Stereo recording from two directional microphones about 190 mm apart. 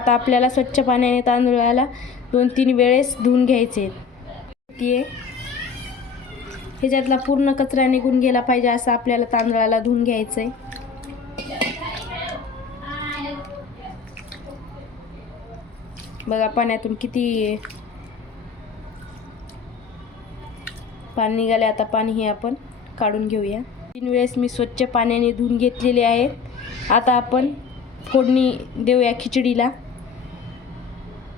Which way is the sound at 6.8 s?
45° left (ahead or behind).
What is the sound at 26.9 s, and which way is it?
A woman's voice, 40° left (ahead or behind).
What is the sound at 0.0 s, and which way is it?
A woman's voice, 40° left (ahead or behind).